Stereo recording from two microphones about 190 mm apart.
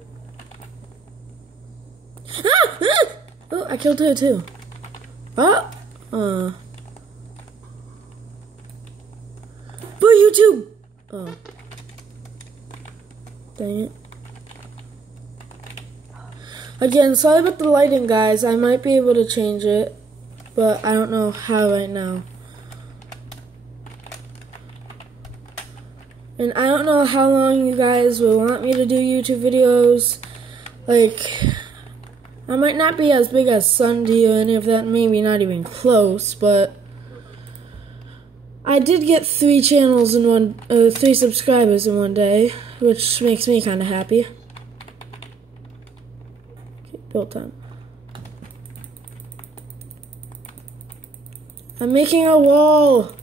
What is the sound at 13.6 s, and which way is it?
Speech, 20° right (ahead or behind).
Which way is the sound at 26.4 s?
25° right (ahead or behind).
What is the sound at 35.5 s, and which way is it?
A woman's voice, 30° right (ahead or behind).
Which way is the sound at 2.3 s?
25° right (ahead or behind).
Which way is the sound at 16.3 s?
25° right (ahead or behind).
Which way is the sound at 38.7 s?
35° right (ahead or behind).